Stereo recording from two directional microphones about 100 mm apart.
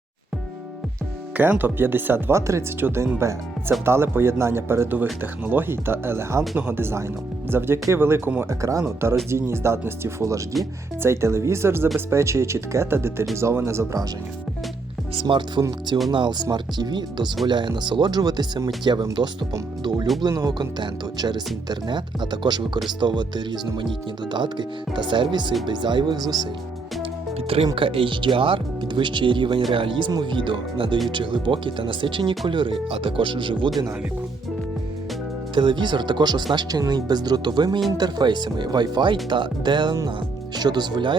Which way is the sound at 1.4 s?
20° right (ahead or behind).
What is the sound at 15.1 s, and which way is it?
Speech, 60° right (ahead or behind).